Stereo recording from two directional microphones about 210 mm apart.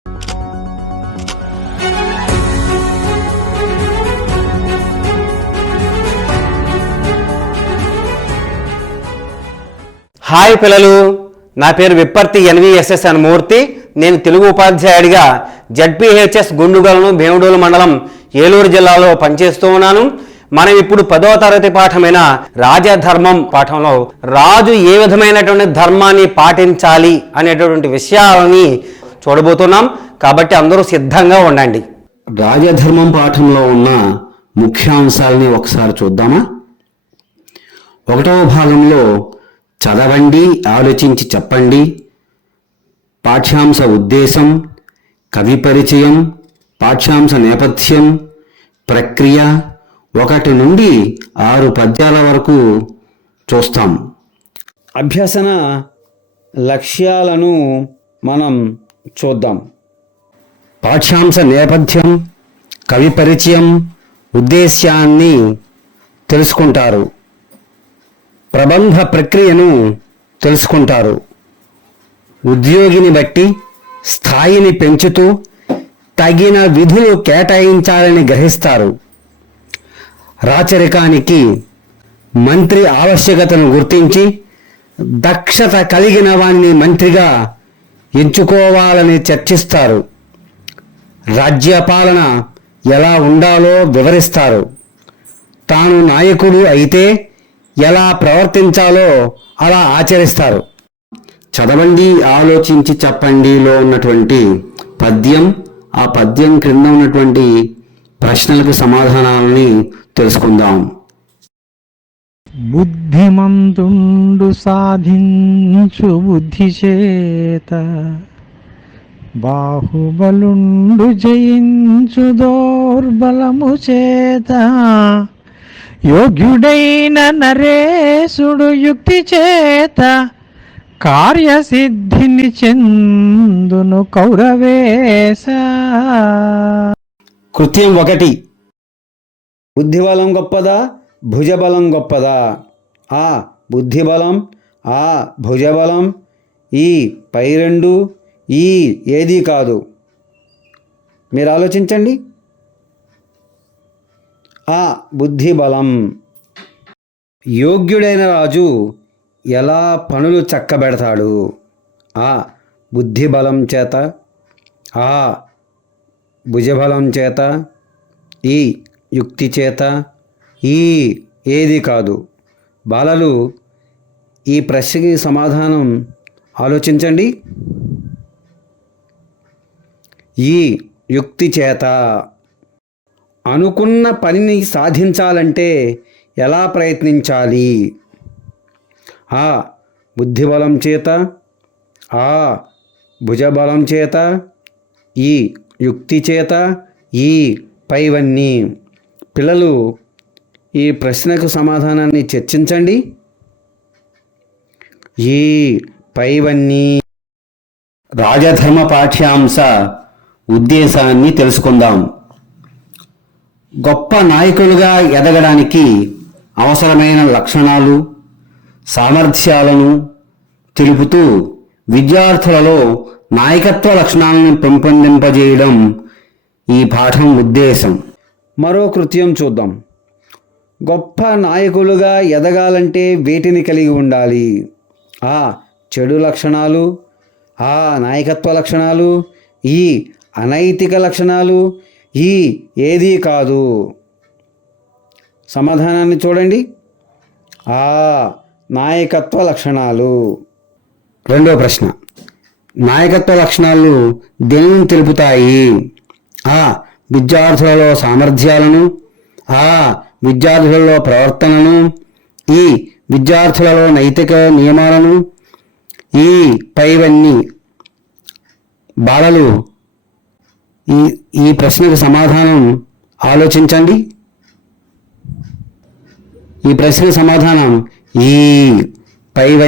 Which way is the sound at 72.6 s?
50° left (ahead or behind).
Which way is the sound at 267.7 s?
40° left (ahead or behind).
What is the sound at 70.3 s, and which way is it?
A man's voice, 40° left (ahead or behind).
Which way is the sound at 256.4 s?
55° left (ahead or behind).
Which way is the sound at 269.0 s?
50° left (ahead or behind).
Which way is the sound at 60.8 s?
40° left (ahead or behind).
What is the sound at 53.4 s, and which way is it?
A man's voice, 50° left (ahead or behind).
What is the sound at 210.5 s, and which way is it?
Speech, 35° left (ahead or behind).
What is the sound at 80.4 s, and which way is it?
A man's voice, 45° left (ahead or behind).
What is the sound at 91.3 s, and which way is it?
A man's voice, 45° left (ahead or behind).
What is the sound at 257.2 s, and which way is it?
A man's voice, 50° left (ahead or behind).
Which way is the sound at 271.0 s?
45° left (ahead or behind).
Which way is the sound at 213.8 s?
40° left (ahead or behind).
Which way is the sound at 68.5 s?
45° left (ahead or behind).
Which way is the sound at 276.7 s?
45° left (ahead or behind).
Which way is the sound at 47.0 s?
50° left (ahead or behind).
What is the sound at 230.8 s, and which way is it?
Speech, 45° left (ahead or behind).